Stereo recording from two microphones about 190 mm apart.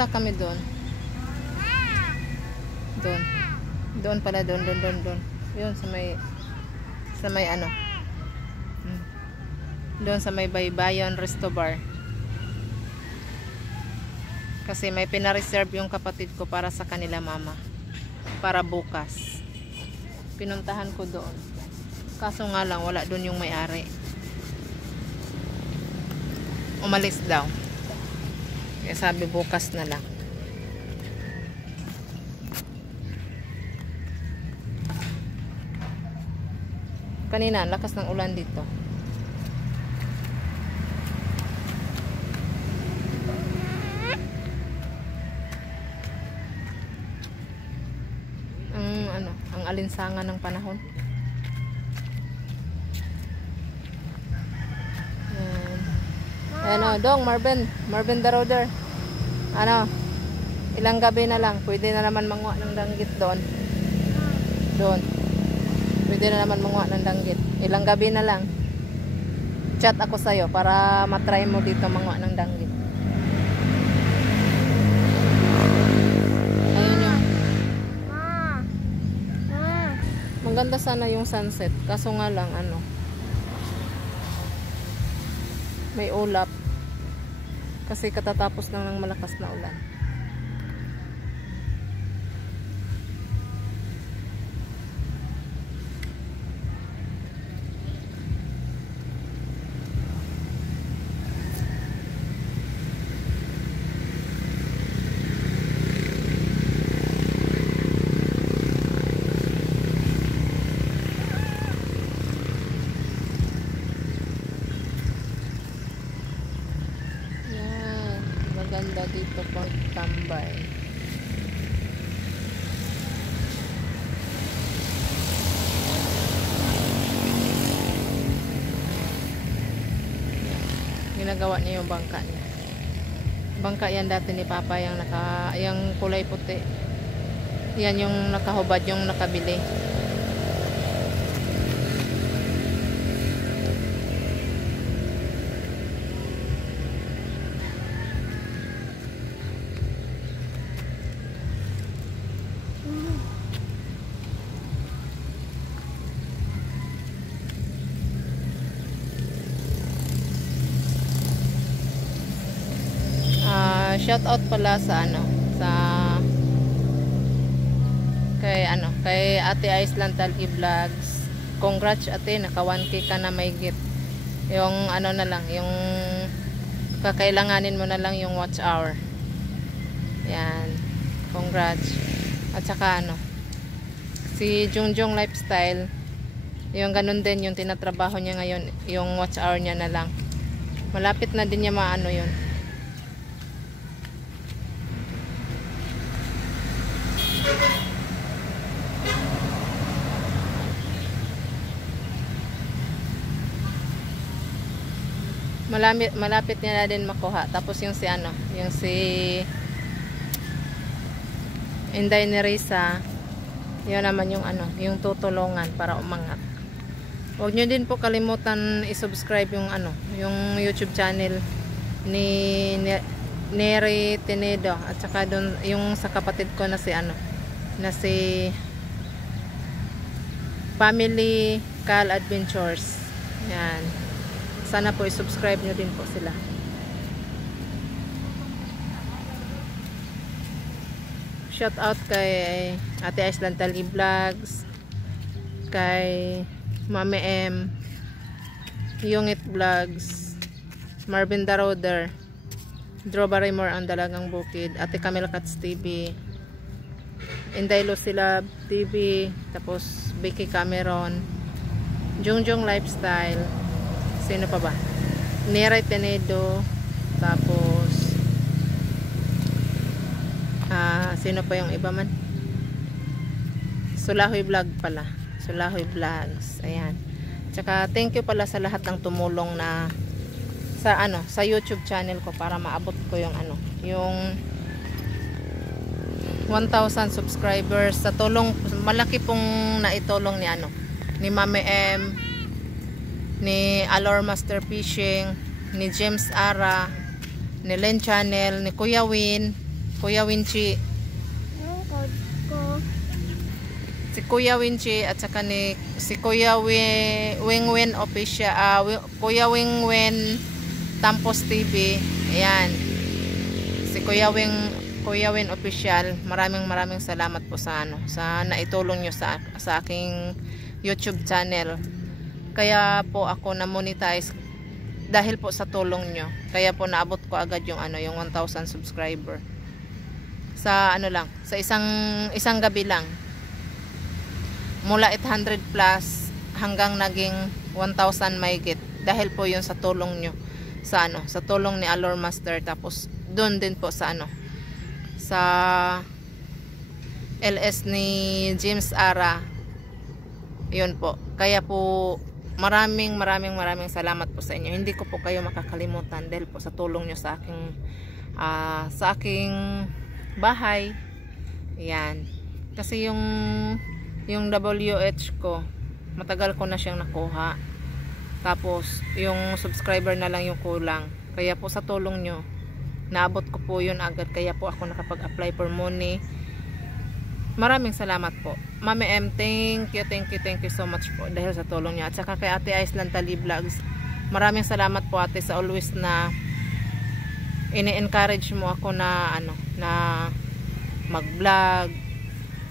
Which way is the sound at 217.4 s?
Centre (ahead or behind).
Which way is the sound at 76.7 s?
30° right (ahead or behind).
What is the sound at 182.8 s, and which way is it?
Speech, centre (ahead or behind).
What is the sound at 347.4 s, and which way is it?
Speech, centre (ahead or behind).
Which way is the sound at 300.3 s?
Centre (ahead or behind).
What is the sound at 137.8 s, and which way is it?
Speech, centre (ahead or behind).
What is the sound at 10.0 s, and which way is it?
Speech, 10° left (ahead or behind).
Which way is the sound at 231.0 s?
5° right (ahead or behind).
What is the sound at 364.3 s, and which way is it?
Speech, 10° right (ahead or behind).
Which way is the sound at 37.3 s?
10° right (ahead or behind).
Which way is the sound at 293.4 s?
Centre (ahead or behind).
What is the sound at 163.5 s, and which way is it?
Speech, 5° right (ahead or behind).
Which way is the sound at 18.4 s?
Centre (ahead or behind).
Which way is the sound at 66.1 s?
20° right (ahead or behind).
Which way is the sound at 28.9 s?
Centre (ahead or behind).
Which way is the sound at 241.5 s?
5° right (ahead or behind).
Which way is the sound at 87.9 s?
10° right (ahead or behind).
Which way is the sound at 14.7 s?
5° left (ahead or behind).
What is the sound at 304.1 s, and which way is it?
Speech, centre (ahead or behind).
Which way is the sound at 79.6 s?
25° left (ahead or behind).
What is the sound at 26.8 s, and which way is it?
Speech, centre (ahead or behind).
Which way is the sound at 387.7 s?
5° right (ahead or behind).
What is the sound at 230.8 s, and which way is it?
Speech, 5° right (ahead or behind).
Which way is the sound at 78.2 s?
5° right (ahead or behind).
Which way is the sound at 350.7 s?
Centre (ahead or behind).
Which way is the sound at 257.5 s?
5° right (ahead or behind).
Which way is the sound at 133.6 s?
5° right (ahead or behind).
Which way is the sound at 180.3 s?
5° right (ahead or behind).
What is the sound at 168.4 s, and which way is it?
Speech, centre (ahead or behind).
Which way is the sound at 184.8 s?
5° right (ahead or behind).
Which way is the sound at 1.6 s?
45° right (ahead or behind).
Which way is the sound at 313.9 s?
Centre (ahead or behind).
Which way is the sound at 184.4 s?
5° right (ahead or behind).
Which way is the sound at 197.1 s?
60° left (ahead or behind).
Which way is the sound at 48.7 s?
5° right (ahead or behind).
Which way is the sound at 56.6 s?
20° right (ahead or behind).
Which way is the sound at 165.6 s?
Centre (ahead or behind).